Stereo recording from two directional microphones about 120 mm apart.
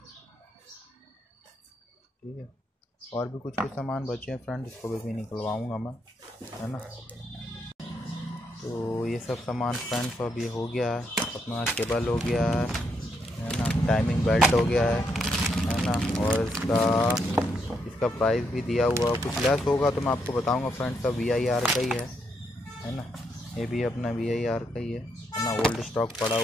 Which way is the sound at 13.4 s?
10° left (ahead or behind).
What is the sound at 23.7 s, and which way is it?
Speech, centre (ahead or behind).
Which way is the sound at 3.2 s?
25° left (ahead or behind).